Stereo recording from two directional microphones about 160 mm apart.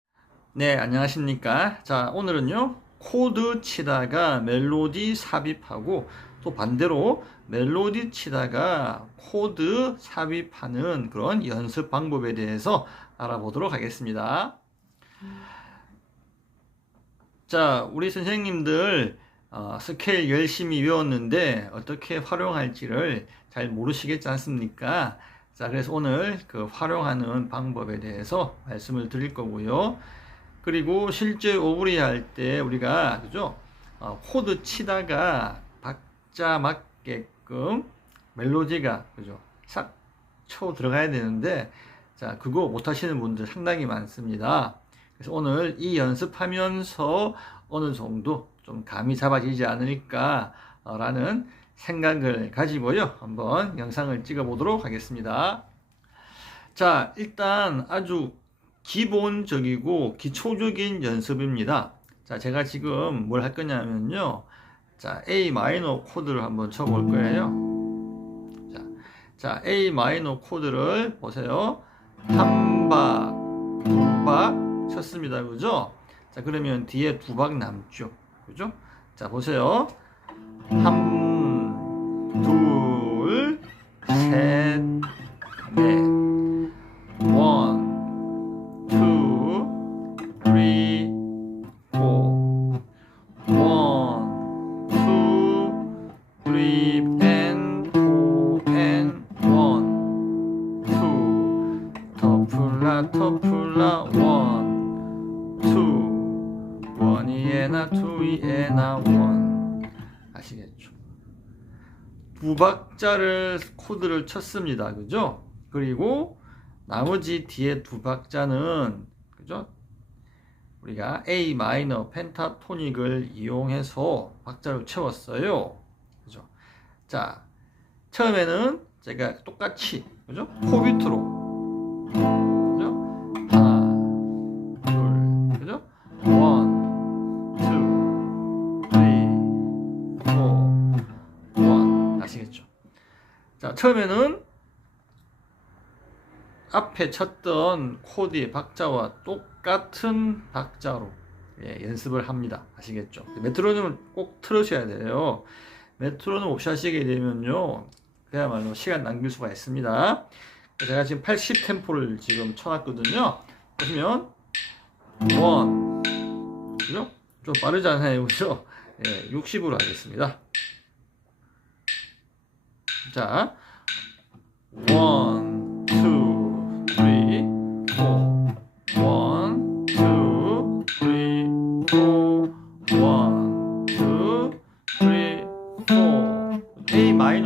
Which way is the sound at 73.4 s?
10° left (ahead or behind).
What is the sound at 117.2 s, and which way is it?
Speech, centre (ahead or behind).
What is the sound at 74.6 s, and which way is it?
Music, 20° left (ahead or behind).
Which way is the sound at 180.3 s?
Centre (ahead or behind).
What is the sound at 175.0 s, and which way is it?
Speech, centre (ahead or behind).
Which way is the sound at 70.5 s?
Centre (ahead or behind).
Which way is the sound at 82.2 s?
10° left (ahead or behind).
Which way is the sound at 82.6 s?
Centre (ahead or behind).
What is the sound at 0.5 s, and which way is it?
Speech, centre (ahead or behind).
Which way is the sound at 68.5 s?
Centre (ahead or behind).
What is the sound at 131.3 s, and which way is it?
Music, 10° left (ahead or behind).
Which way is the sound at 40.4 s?
Centre (ahead or behind).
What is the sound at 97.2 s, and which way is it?
Music, centre (ahead or behind).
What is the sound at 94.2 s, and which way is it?
Music, 15° left (ahead or behind).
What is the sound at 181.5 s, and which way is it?
Music, 20° left (ahead or behind).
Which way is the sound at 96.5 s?
Centre (ahead or behind).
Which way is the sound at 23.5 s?
5° left (ahead or behind).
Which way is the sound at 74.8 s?
Centre (ahead or behind).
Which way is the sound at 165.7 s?
20° left (ahead or behind).